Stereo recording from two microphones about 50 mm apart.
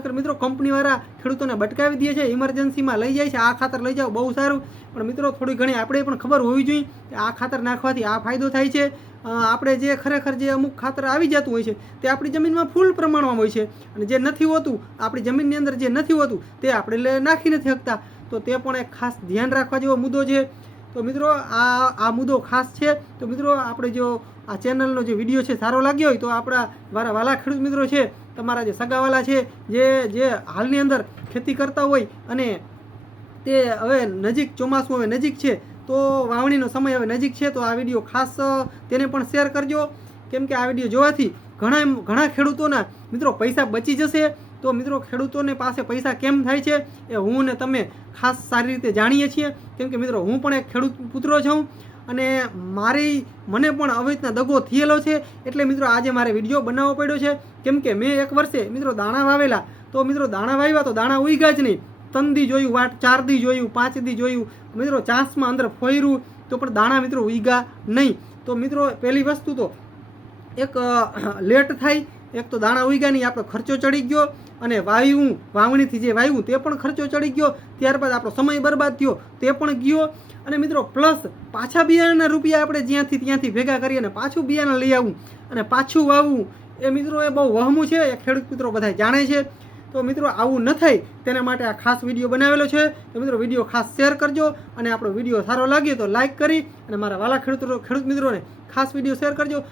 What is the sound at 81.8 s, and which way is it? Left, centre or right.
A man's voice, centre.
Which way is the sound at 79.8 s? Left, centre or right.
Centre.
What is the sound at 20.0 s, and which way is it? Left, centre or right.
A woman's voice, centre.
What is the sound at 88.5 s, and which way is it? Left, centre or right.
A man's voice, centre.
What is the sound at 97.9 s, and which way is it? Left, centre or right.
Speech, centre.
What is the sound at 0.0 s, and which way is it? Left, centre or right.
Speech, left.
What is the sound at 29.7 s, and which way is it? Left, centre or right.
A woman's voice, left.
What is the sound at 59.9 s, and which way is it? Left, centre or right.
Speech, left.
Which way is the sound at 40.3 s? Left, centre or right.
Centre.